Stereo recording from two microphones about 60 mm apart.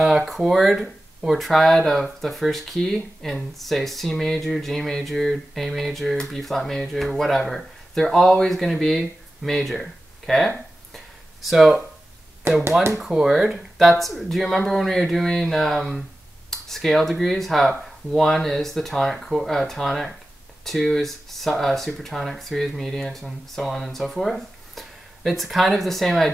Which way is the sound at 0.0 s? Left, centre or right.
Centre.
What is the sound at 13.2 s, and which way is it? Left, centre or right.
Speech, centre.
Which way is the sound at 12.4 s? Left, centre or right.
Right.